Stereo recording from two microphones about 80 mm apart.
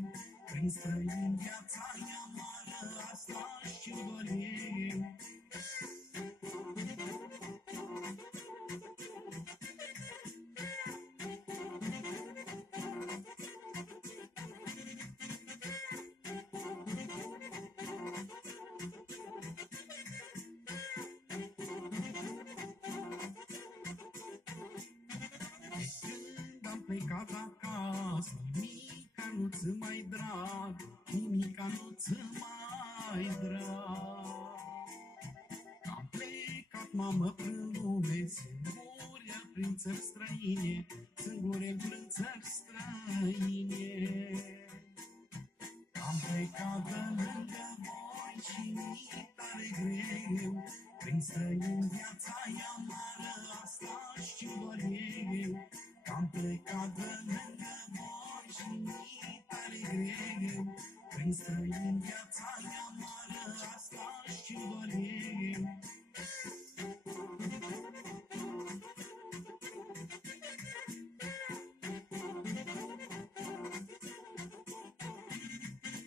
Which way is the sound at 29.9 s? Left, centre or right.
Left.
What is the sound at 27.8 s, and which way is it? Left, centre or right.
Music, left.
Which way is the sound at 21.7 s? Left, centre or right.
Left.